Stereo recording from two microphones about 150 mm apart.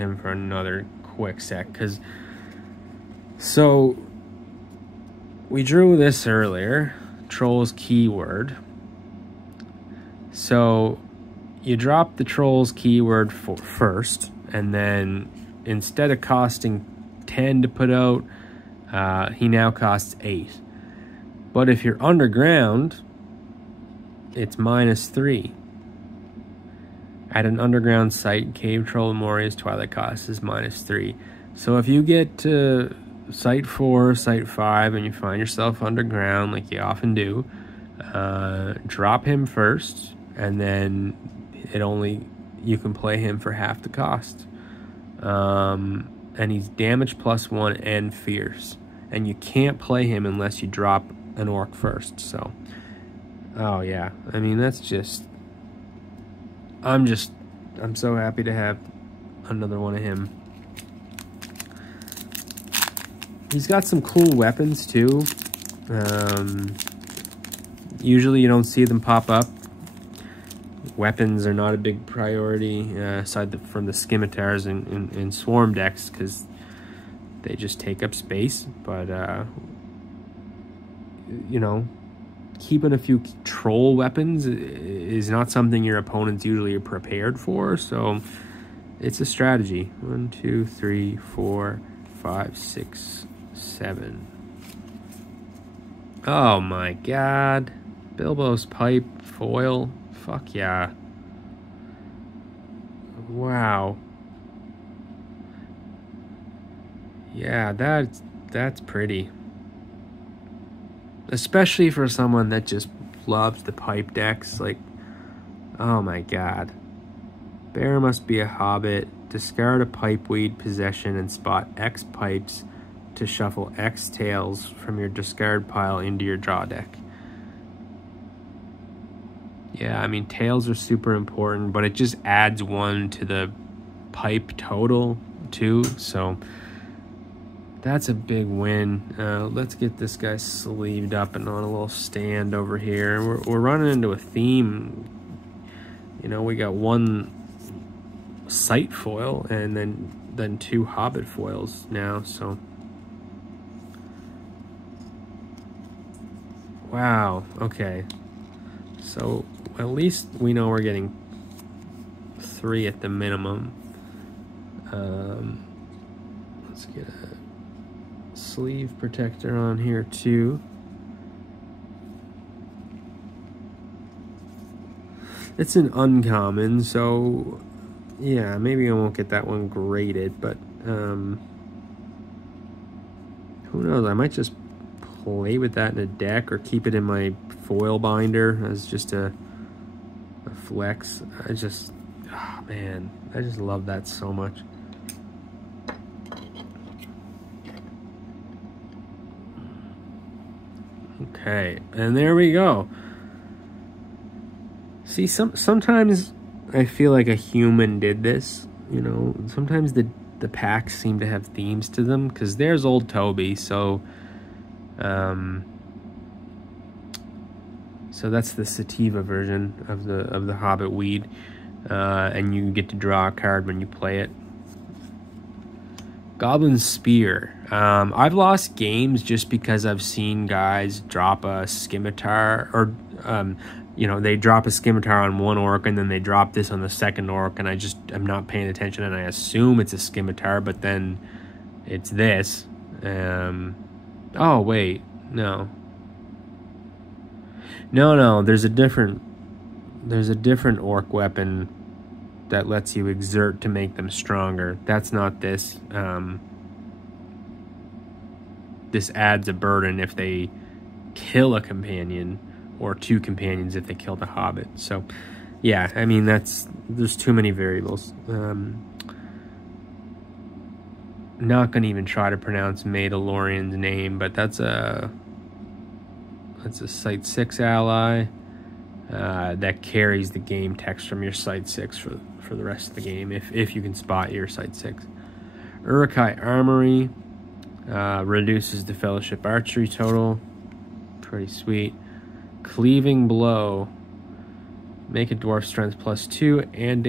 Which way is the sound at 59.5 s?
10° right (ahead or behind).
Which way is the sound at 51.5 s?
25° right (ahead or behind).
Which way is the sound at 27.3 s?
10° right (ahead or behind).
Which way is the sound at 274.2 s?
5° right (ahead or behind).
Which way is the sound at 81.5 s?
30° left (ahead or behind).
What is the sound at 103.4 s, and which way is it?
Speech, 15° left (ahead or behind).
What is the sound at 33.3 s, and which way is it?
Speech, 5° left (ahead or behind).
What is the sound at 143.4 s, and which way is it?
Speech, 5° left (ahead or behind).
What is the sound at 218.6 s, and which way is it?
Speech, 15° left (ahead or behind).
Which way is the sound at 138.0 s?
30° right (ahead or behind).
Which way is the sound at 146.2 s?
15° left (ahead or behind).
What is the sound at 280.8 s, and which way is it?
Speech, 5° right (ahead or behind).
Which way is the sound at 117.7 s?
15° left (ahead or behind).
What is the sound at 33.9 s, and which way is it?
Speech, 15° right (ahead or behind).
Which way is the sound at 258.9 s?
5° right (ahead or behind).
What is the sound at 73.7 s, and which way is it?
Speech, 20° left (ahead or behind).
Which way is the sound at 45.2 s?
10° right (ahead or behind).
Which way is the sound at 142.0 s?
5° right (ahead or behind).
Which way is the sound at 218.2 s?
Centre (ahead or behind).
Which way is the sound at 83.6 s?
5° right (ahead or behind).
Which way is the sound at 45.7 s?
10° right (ahead or behind).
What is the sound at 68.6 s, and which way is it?
Speech, 20° left (ahead or behind).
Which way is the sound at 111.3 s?
Centre (ahead or behind).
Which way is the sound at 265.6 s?
Centre (ahead or behind).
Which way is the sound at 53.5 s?
15° left (ahead or behind).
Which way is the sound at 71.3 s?
30° right (ahead or behind).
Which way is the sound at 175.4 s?
15° right (ahead or behind).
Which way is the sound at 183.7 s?
15° right (ahead or behind).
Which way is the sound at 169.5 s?
15° right (ahead or behind).